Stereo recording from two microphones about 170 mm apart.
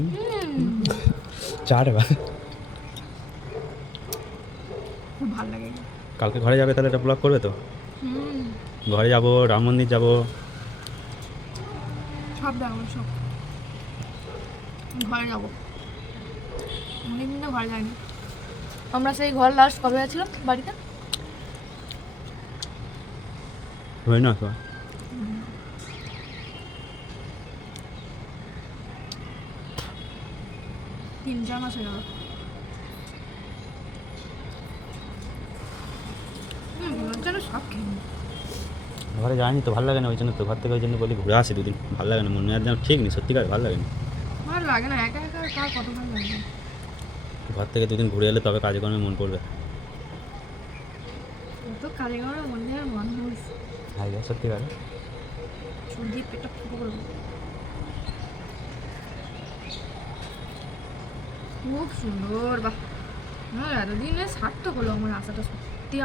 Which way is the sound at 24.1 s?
25° left (ahead or behind).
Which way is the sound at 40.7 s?
25° left (ahead or behind).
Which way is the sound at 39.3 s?
20° left (ahead or behind).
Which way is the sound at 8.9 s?
20° left (ahead or behind).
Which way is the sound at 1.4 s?
35° left (ahead or behind).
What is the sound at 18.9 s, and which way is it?
A woman's voice, 10° left (ahead or behind).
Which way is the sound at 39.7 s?
5° left (ahead or behind).